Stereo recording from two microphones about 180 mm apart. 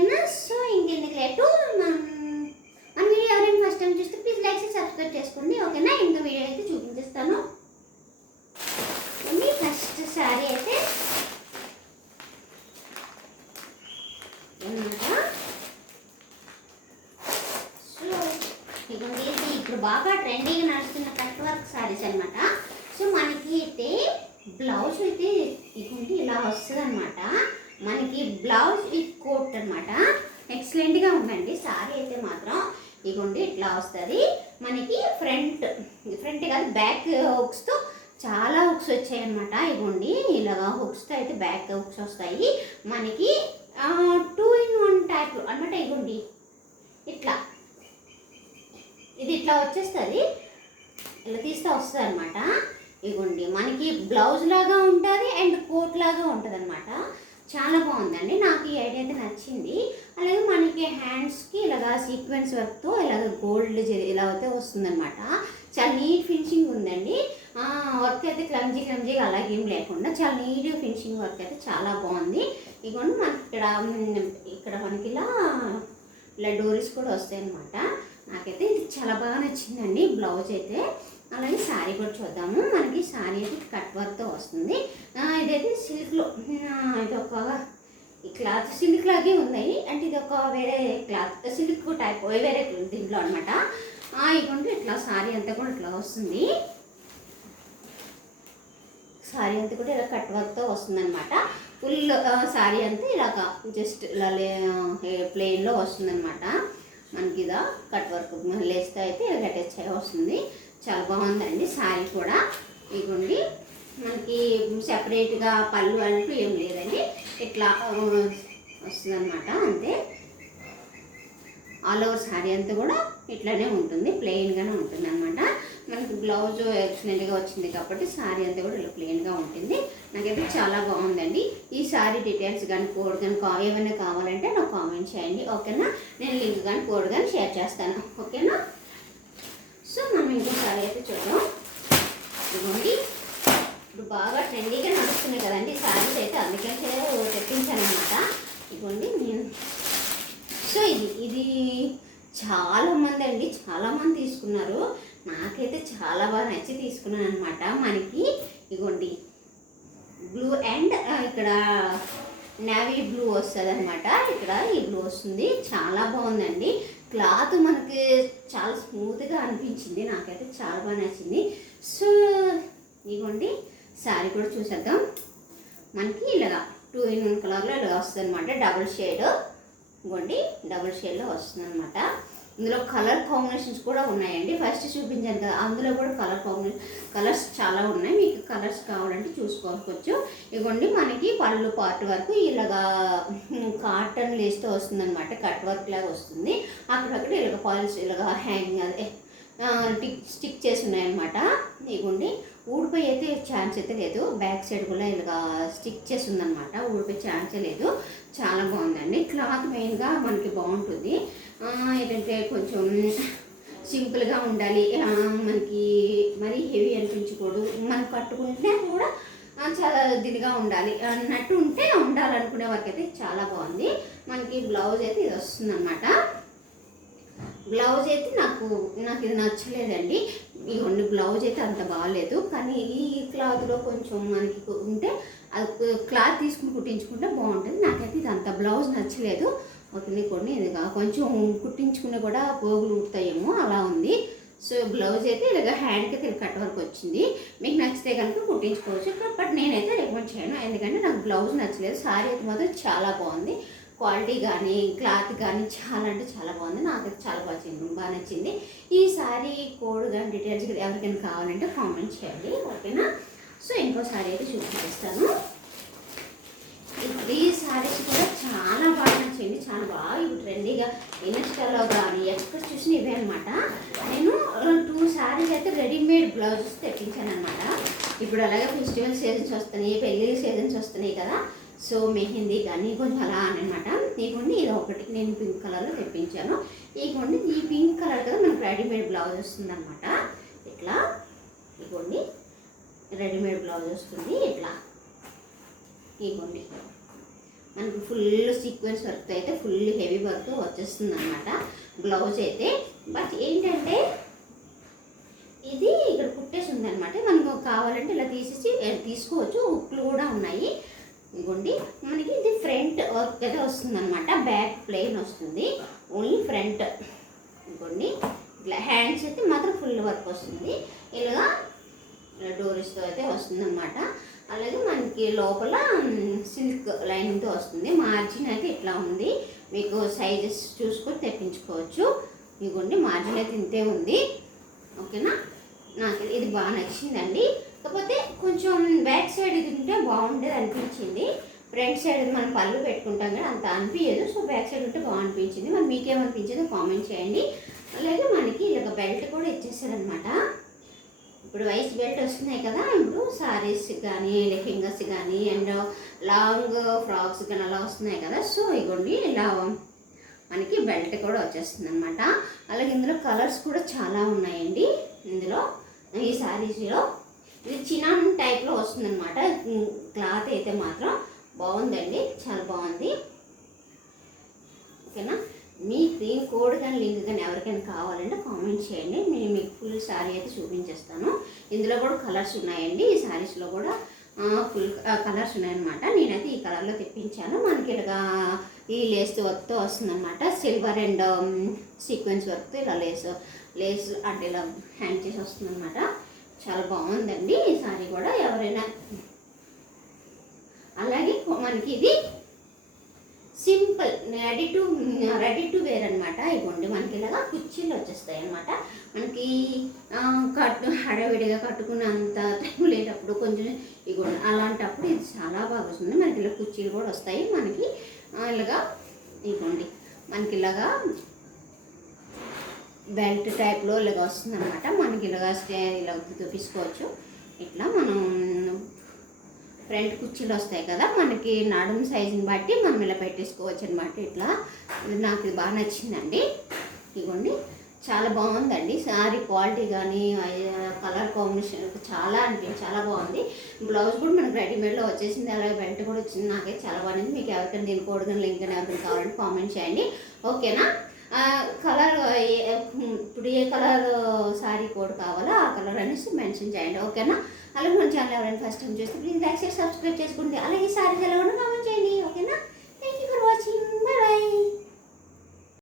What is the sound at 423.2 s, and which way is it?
A woman's voice, 45° right (ahead or behind).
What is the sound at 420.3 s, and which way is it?
A woman's voice, 45° right (ahead or behind).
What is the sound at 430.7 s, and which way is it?
A woman's voice, 45° right (ahead or behind).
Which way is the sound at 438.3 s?
45° right (ahead or behind).